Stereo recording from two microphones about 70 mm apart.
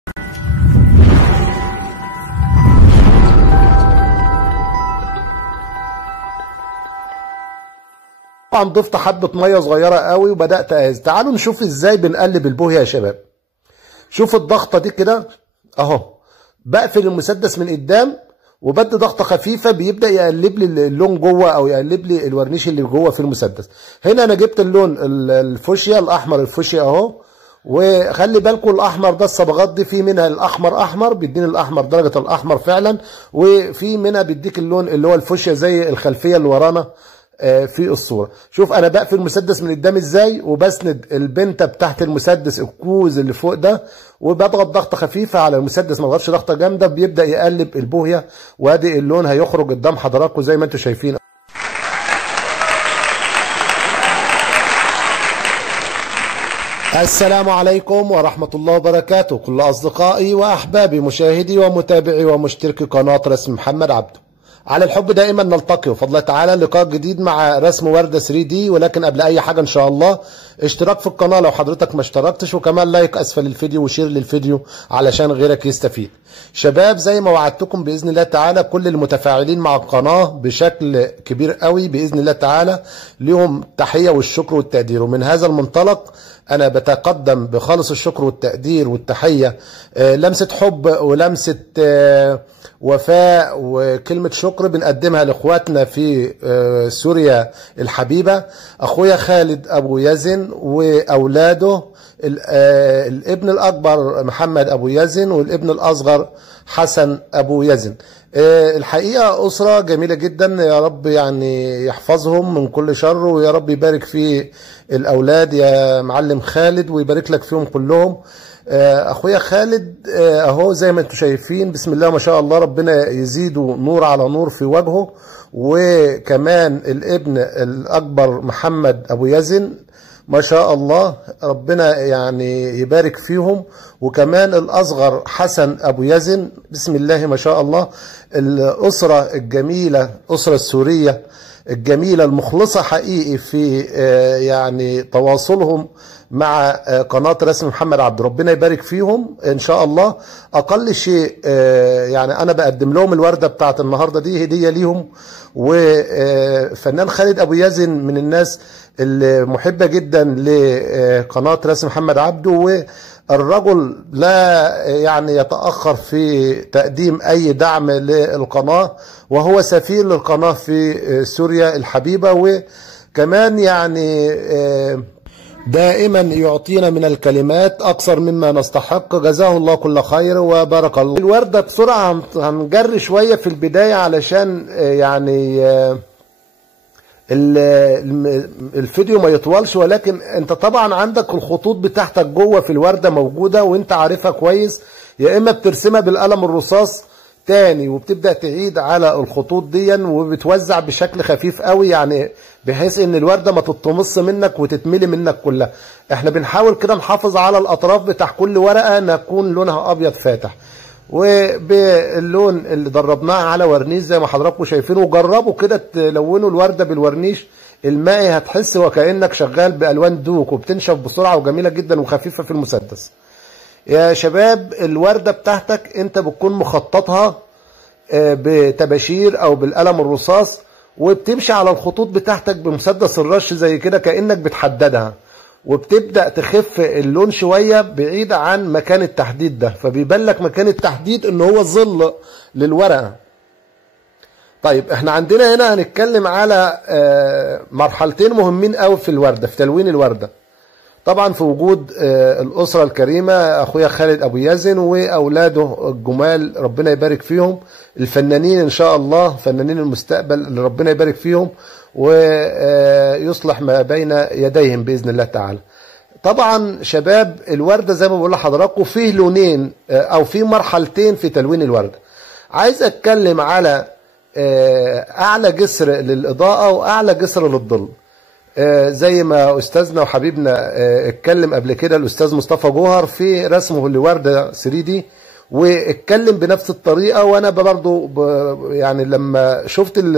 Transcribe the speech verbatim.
طبعا ضفت حبة مية صغيرة قوي وبدأت اهز. تعالوا نشوف ازاي بنقلب البوهية يا شباب. شوف الضغطة دي كده اهو، بقفل المسدس من قدام وبدي ضغطة خفيفة بيبدأ يقلب لي اللون جوه او يقلب لي الورنيش اللي جوه في المسدس. هنا انا جبت اللون الفوشيا الاحمر الفوشيا اهو، وخلي بالكم الاحمر ده الصبغات دي في منها الاحمر احمر بيديني الاحمر درجة الاحمر فعلا، وفي منها بيديك اللون اللي هو الفوشيا زي الخلفية اللي ورانا في الصورة. شوف انا بقفل المسدس من قدام ازاي وبسند البنتة بتاعت المسدس الكوز اللي فوق ده، وبضغط ضغطة خفيفة على المسدس ما بضغطش ضغطة جامدة، بيبدأ يقلب البوهية وادي اللون هيخرج قدام حضراتكم زي ما انتم شايفين. السلام عليكم ورحمة الله وبركاته كل أصدقائي وأحبابي مشاهدي ومتابعي ومشتركي قناة رسم محمد عبده. على الحب دائما نلتقي وفضل الله تعالى لقاء جديد مع رسم وردة ثري دي، ولكن قبل اي حاجة ان شاء الله اشتراك في القناة لو حضرتك ما اشتركتش، وكمان لايك اسفل الفيديو وشير للفيديو علشان غيرك يستفيد. شباب زي ما وعدتكم باذن الله تعالى كل المتفاعلين مع القناة بشكل كبير قوي باذن الله تعالى ليهم تحية والشكر والتقدير، ومن هذا المنطلق انا بتقدم بخالص الشكر والتقدير والتحية، لمسة حب ولمسة وفاء وكلمة شكر بنقدمها لاخواتنا في سوريا الحبيبة، اخويا خالد ابو يزن واولاده، الابن الاكبر محمد ابو يزن والابن الاصغر حسن ابو يزن. الحقيقة اسرة جميلة جدا، يا رب يعني يحفظهم من كل شر، ويا رب يبارك في الاولاد يا معلم خالد ويبارك لك فيهم كلهم. اخويا خالد اهو زي ما انتم شايفين بسم الله ما شاء الله، ربنا يزيده نور على نور في وجهه. وكمان الابن الاكبر محمد ابو يزن ما شاء الله ربنا يعني يبارك فيهم، وكمان الاصغر حسن ابو يزن بسم الله ما شاء الله. الاسره الجميله الاسره السوريه الجميله المخلصه حقيقي في يعني تواصلهم مع قناة رسم محمد عبده، ربنا يبارك فيهم ان شاء الله. اقل شيء يعني انا بقدم لهم الوردة بتاعت النهاردة دي هدية ليهم. وفنان خالد ابو يزن من الناس المحبة جدا لقناة رسم محمد عبده، والرجل لا يعني يتأخر في تقديم اي دعم للقناة، وهو سفير للقناة في سوريا الحبيبة، وكمان يعني دائما يعطينا من الكلمات أكثر مما نستحق، جزاه الله كل خير وبارك الله. الوردة بسرعة هنجري شوية في البداية علشان يعني الفيديو ما يطولش، ولكن انت طبعا عندك الخطوط بتاعتك جوه في الوردة موجودة وانت عارفها كويس، يا اما بترسمها بالقلم الرصاص تاني وبتبدأ تعيد على الخطوط دي وبتوزع بشكل خفيف قوي، يعني بحيث ان الوردة ما تتمص منك وتتملي منك كلها. احنا بنحاول كده نحافظ على الاطراف بتاع كل ورقة نكون لونها ابيض فاتح، وباللون اللي دربناه على ورنيش زي ما حضراتكم شايفين. وجربوا كده تلونوا الوردة بالورنيش المائي، هتحس وكأنك شغال بألوان دوك وبتنشف بسرعة وجميلة جدا وخفيفة في المسدس. يا شباب الوردة بتاعتك انت بتكون مخططها بتباشير او بالقلم الرصاص، وبتمشي على الخطوط بتاعتك بمسدس الرش زي كده كأنك بتحددها، وبتبدأ تخف اللون شوية بعيد عن مكان التحديد ده، فبيبان لك مكان التحديد ان هو ظل للورقة. طيب احنا عندنا هنا هنتكلم على مرحلتين مهمين قوي في الوردة في تلوين الوردة. طبعا في وجود الأسرة الكريمة أخويا خالد أبو يزن وأولاده الجمال ربنا يبارك فيهم، الفنانين إن شاء الله فنانين المستقبل اللي ربنا يبارك فيهم ويصلح ما بين يديهم بإذن الله تعالى. طبعا شباب الوردة زي ما بقول لحضراتكم فيه لونين أو فيه مرحلتين في تلوين الوردة. عايز أتكلم على أعلى جسر للإضاءة وأعلى جسر للظل، زي ما أستاذنا وحبيبنا اتكلم قبل كده الأستاذ مصطفى جوهر في رسمه لوردة ثري دي، واتكلم بنفس الطريقة. وأنا برضو يعني لما شفت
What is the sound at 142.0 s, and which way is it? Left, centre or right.
A man's voice, right.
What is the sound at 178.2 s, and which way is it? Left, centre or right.
A man's voice, right.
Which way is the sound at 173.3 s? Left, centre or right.
Right.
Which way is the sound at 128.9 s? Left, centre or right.
Right.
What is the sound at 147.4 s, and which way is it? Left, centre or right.
A man's voice, right.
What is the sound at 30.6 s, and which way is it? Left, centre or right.
A man's voice, right.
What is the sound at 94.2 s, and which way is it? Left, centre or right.
Speech, right.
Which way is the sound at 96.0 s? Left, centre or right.
Right.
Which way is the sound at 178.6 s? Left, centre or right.
Right.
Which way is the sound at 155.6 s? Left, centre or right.
Right.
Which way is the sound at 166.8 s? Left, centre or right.
Right.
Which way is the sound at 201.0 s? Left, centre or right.
Right.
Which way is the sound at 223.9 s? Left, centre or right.
Right.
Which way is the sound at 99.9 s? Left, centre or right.
Right.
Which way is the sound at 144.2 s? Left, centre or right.
Right.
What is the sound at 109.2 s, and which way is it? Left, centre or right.
Speech, right.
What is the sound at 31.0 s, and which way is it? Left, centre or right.
A man's voice, right.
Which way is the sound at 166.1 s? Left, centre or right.
Right.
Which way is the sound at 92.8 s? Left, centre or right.
Right.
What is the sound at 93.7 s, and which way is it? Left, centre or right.
Speech, right.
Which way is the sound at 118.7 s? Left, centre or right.
Right.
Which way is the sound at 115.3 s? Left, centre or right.
Right.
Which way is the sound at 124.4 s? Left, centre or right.
Right.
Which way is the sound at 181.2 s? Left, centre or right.
Right.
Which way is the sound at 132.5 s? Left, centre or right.
Right.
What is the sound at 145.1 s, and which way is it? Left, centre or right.
A man's voice, right.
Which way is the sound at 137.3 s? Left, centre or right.
Right.